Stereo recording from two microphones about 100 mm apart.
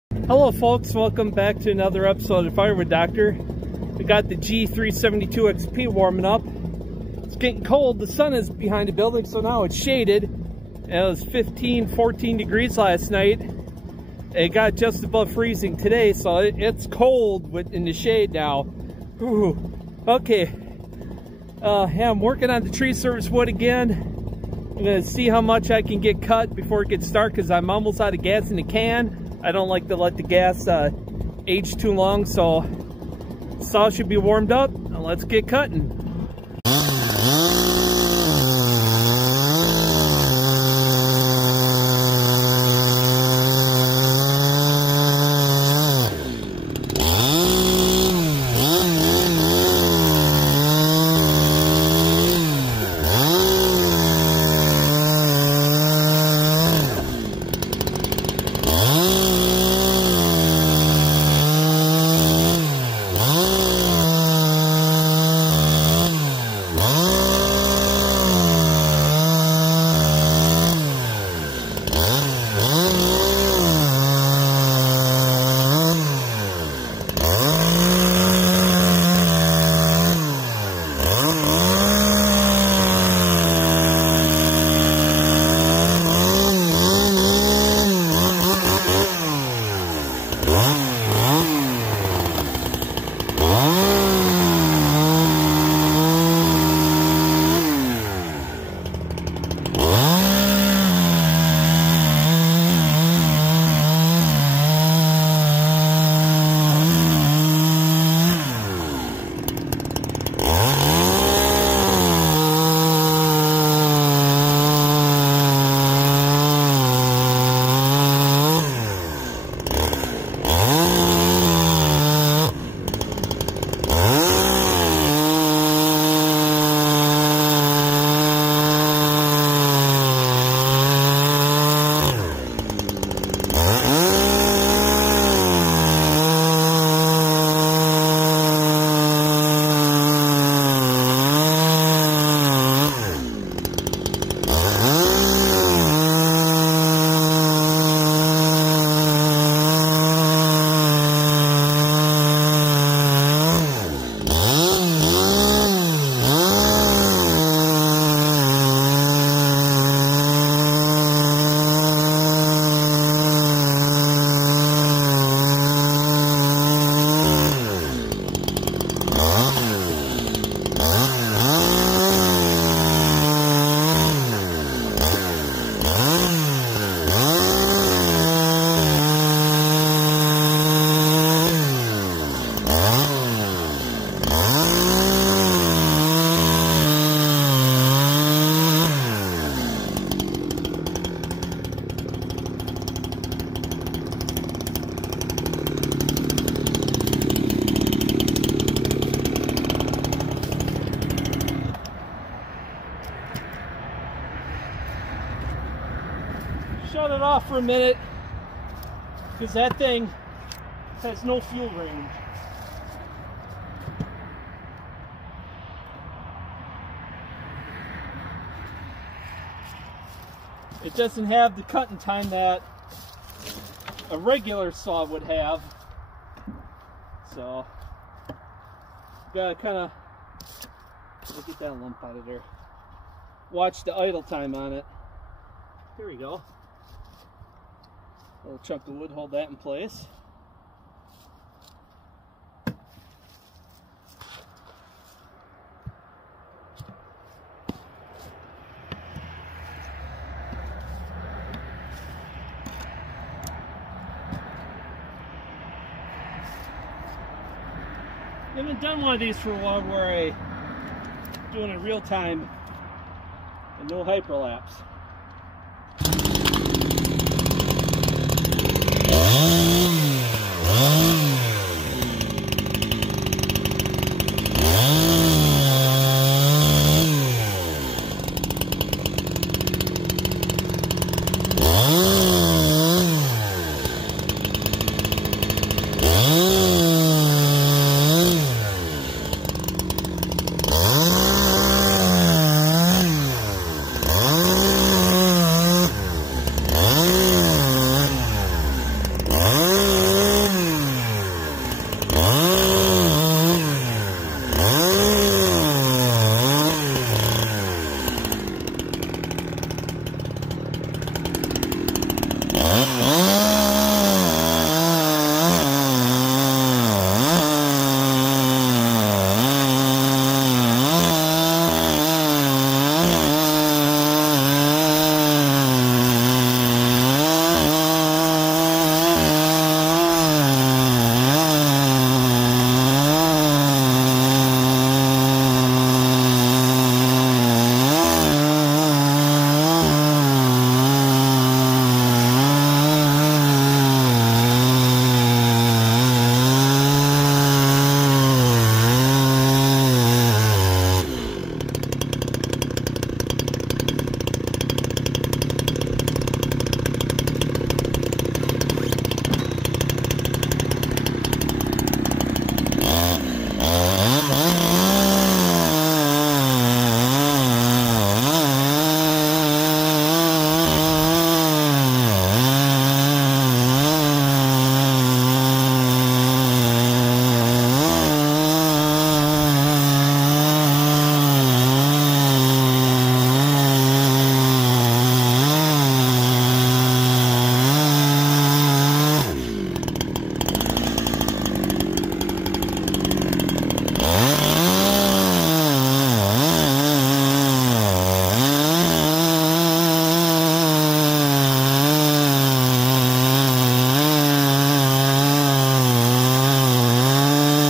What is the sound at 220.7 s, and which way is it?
Speech, 50° right (ahead or behind).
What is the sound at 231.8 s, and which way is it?
Speech, 60° right (ahead or behind).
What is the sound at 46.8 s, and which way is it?
Chainsaw, 60° right (ahead or behind).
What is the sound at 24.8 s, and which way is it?
Speech, 20° right (ahead or behind).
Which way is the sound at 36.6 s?
45° right (ahead or behind).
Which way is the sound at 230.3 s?
45° right (ahead or behind).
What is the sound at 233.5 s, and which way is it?
Speech, 75° right (ahead or behind).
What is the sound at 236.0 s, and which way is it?
Speech, 45° right (ahead or behind).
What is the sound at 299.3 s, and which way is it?
Chainsaw, 25° right (ahead or behind).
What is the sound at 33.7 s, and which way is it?
Speech, 20° right (ahead or behind).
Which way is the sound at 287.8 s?
55° right (ahead or behind).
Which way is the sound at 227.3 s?
50° right (ahead or behind).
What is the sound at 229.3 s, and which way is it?
Speech, 60° right (ahead or behind).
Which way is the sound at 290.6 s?
40° right (ahead or behind).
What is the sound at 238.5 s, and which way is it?
Speech, 60° right (ahead or behind).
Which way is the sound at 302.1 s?
25° right (ahead or behind).